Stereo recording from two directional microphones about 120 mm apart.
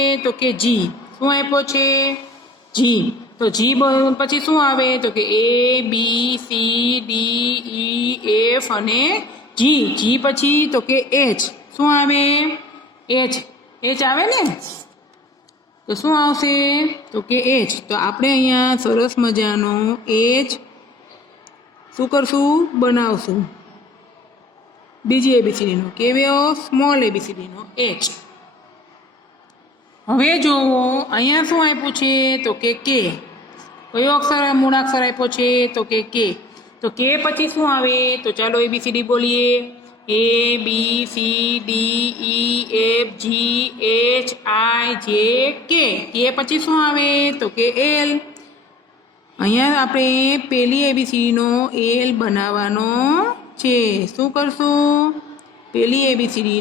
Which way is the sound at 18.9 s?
35° left (ahead or behind).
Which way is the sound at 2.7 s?
40° left (ahead or behind).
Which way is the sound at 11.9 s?
65° left (ahead or behind).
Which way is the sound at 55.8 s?
75° left (ahead or behind).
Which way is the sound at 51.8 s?
85° left.